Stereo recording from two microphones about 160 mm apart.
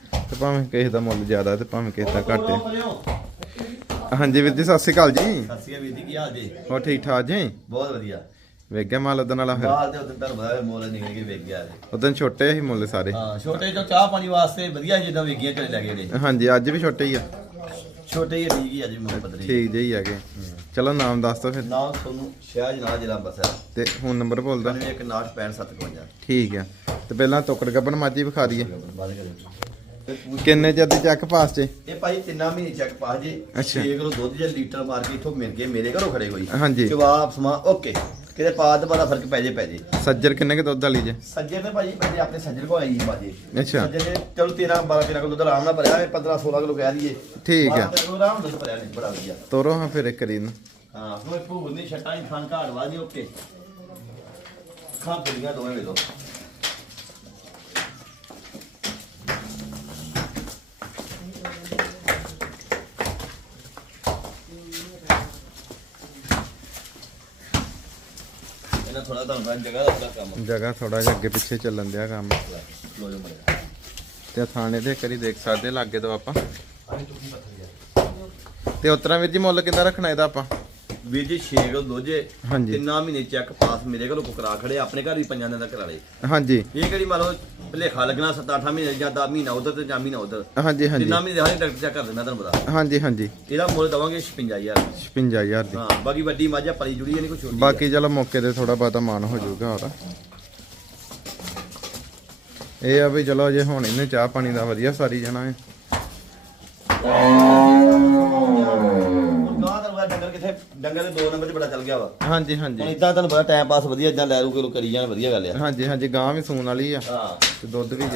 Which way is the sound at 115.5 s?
15° right (ahead or behind).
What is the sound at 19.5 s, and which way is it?
Speech, 15° right (ahead or behind).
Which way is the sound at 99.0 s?
15° right (ahead or behind).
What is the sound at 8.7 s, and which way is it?
Speech, 15° right (ahead or behind).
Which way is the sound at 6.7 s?
15° right (ahead or behind).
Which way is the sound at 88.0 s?
10° right (ahead or behind).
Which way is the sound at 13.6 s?
25° right (ahead or behind).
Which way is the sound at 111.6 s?
15° left (ahead or behind).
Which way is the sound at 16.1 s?
15° right (ahead or behind).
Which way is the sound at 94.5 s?
15° right (ahead or behind).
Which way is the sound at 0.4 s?
10° right (ahead or behind).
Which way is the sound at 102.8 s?
20° right (ahead or behind).